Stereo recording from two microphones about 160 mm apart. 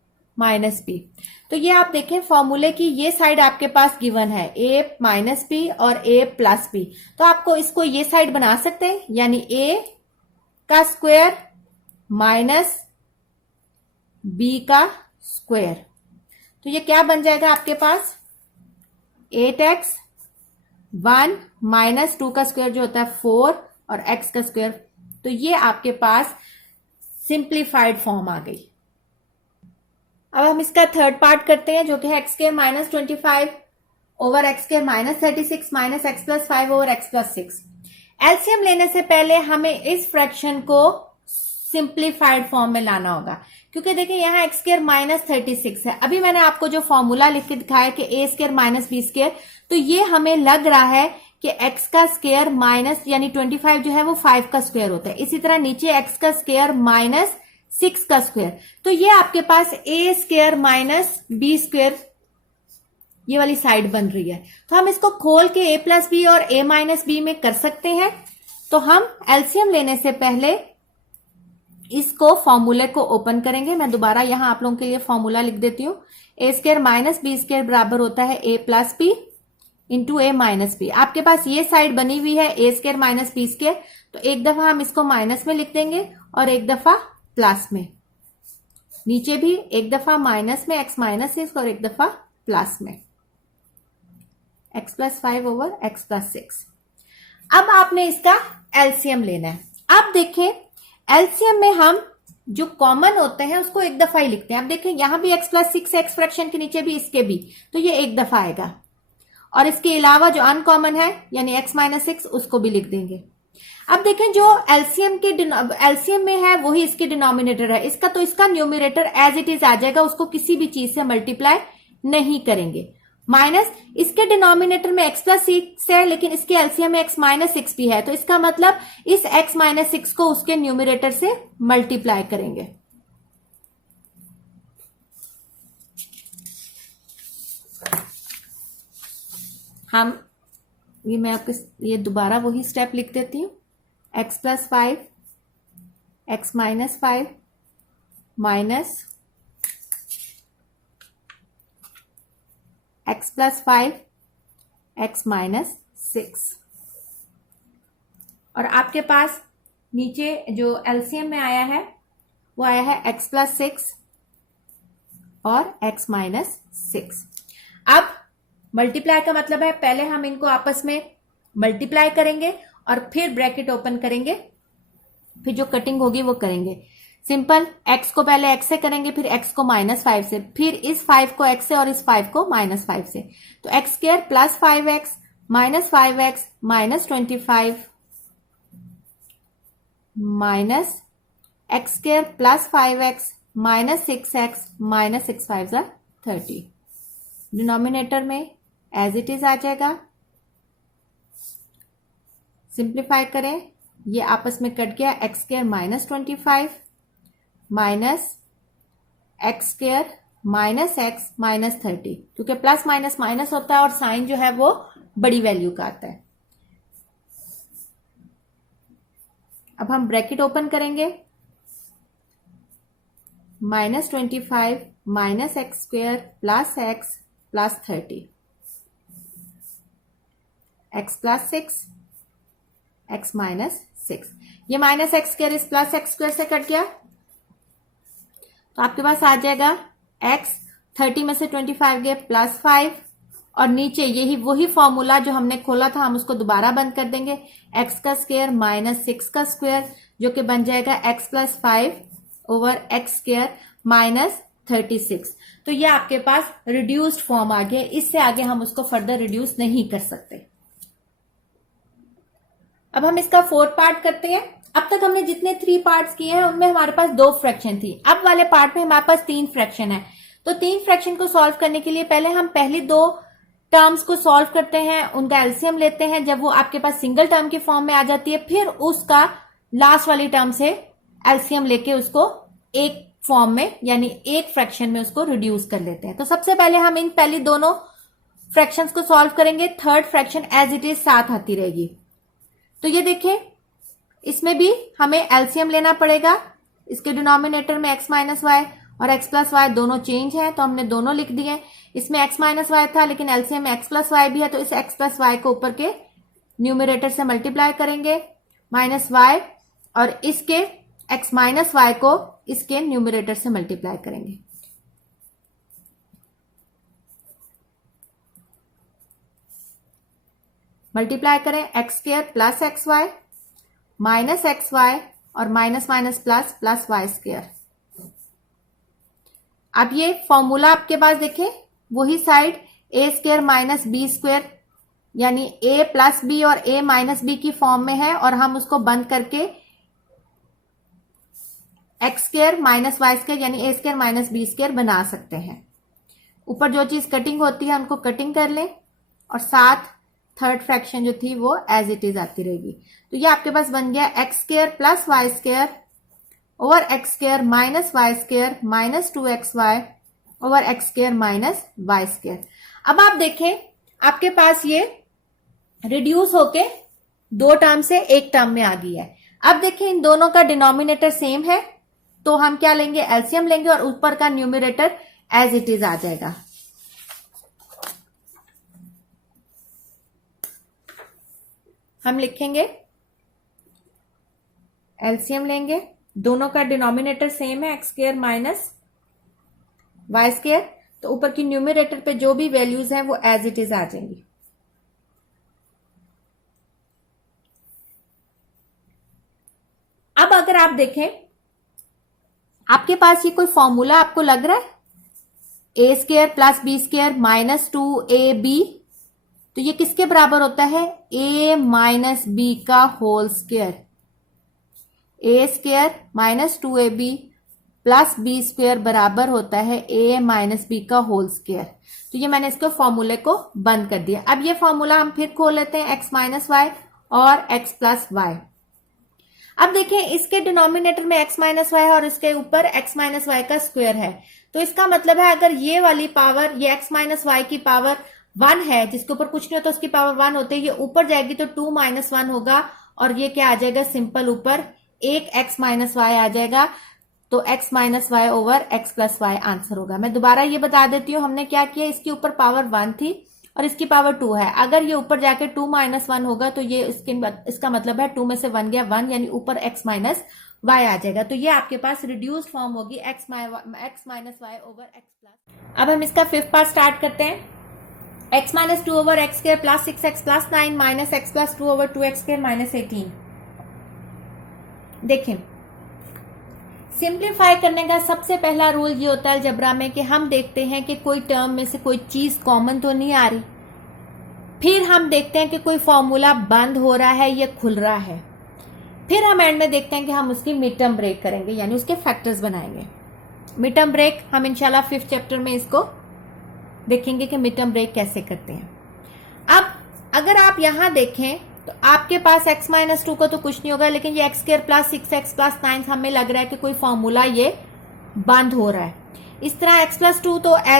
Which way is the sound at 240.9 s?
35° left (ahead or behind).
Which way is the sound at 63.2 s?
45° left (ahead or behind).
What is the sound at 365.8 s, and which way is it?
A woman's voice, 35° left (ahead or behind).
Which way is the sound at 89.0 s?
35° left (ahead or behind).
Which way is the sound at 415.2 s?
30° left (ahead or behind).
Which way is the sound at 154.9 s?
35° left (ahead or behind).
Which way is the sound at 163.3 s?
35° left (ahead or behind).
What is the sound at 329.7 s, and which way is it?
A woman's voice, 30° left (ahead or behind).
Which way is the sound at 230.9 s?
35° left (ahead or behind).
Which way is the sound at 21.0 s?
35° left (ahead or behind).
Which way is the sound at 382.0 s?
45° left (ahead or behind).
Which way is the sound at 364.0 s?
50° left (ahead or behind).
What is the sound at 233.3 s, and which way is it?
A woman's voice, 35° left (ahead or behind).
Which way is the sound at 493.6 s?
50° left (ahead or behind).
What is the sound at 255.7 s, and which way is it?
A woman's voice, 45° left (ahead or behind).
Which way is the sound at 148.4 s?
35° left (ahead or behind).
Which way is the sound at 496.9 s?
40° left (ahead or behind).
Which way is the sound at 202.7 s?
35° left (ahead or behind).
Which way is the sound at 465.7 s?
40° left (ahead or behind).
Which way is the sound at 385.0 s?
35° left (ahead or behind).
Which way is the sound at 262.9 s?
40° left (ahead or behind).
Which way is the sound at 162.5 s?
50° left (ahead or behind).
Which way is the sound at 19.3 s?
35° left (ahead or behind).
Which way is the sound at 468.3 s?
35° left (ahead or behind).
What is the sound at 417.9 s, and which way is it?
A woman's voice, 30° left (ahead or behind).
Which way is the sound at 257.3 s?
35° left (ahead or behind).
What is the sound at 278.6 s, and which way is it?
A woman's voice, 35° left (ahead or behind).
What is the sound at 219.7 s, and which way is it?
A woman's voice, 35° left (ahead or behind).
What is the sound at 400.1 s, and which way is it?
A woman's voice, 50° left (ahead or behind).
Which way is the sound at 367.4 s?
65° left (ahead or behind).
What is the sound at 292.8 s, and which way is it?
A woman's voice, 30° left (ahead or behind).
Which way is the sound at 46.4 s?
35° left (ahead or behind).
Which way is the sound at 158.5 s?
50° left (ahead or behind).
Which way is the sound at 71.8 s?
35° left (ahead or behind).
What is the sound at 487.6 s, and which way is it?
A woman's voice, 40° left (ahead or behind).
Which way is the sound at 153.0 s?
35° left (ahead or behind).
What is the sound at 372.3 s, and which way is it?
A woman's voice, 25° left (ahead or behind).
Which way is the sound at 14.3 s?
40° left (ahead or behind).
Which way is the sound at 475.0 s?
50° left (ahead or behind).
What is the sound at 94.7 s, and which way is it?
A woman's voice, 35° left (ahead or behind).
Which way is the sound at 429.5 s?
35° left (ahead or behind).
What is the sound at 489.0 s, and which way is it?
A woman's voice, 40° left (ahead or behind).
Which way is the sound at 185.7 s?
35° left (ahead or behind).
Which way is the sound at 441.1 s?
45° left (ahead or behind).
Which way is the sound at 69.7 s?
35° left (ahead or behind).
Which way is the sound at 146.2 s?
40° left (ahead or behind).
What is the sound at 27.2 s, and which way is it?
A woman's voice, 45° left (ahead or behind).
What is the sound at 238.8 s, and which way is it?
A woman's voice, 35° left (ahead or behind).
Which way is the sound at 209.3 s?
35° left (ahead or behind).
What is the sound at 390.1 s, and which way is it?
Speech, 35° left (ahead or behind).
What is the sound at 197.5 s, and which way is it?
A woman's voice, 35° left (ahead or behind).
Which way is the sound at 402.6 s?
30° left (ahead or behind).